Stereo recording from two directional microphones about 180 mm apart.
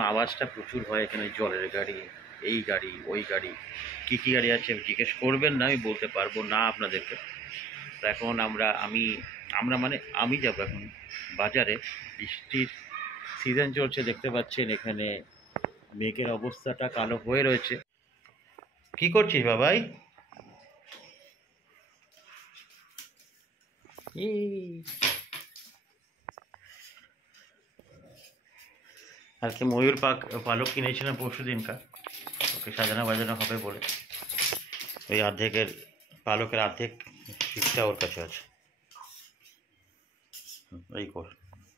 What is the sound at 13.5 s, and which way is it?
Speech, 20° left (ahead or behind).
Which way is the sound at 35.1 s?
15° left (ahead or behind).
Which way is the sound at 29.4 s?
20° left (ahead or behind).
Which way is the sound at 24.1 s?
25° left (ahead or behind).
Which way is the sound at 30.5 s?
5° left (ahead or behind).